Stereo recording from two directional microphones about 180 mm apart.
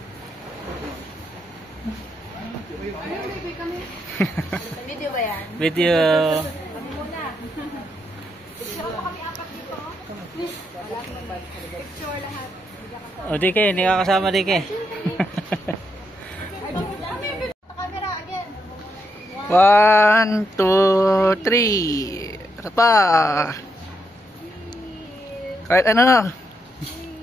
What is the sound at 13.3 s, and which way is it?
A woman's voice, 10° left (ahead or behind).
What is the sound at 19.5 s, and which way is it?
Mantra, 10° left (ahead or behind).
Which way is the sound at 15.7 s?
10° left (ahead or behind).